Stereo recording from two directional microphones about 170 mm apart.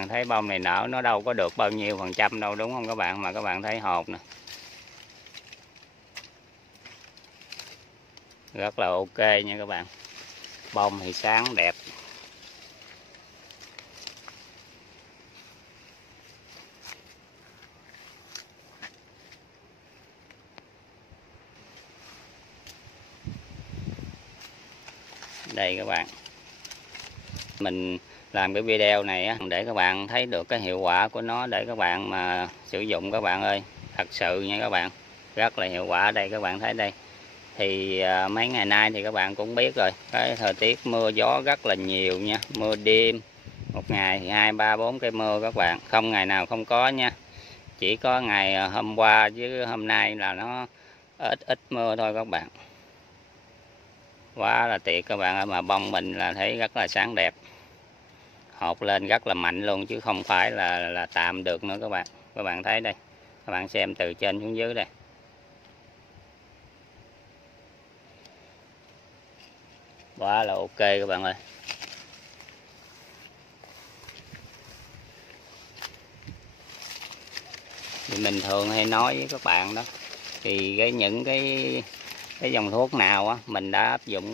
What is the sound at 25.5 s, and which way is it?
Speech, 10° left (ahead or behind).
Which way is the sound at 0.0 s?
10° left (ahead or behind).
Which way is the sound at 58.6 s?
5° left (ahead or behind).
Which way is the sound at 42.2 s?
10° left (ahead or behind).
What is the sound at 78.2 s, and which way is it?
Speech, 20° left (ahead or behind).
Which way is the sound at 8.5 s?
5° left (ahead or behind).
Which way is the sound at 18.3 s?
20° left (ahead or behind).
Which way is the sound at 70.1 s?
15° left (ahead or behind).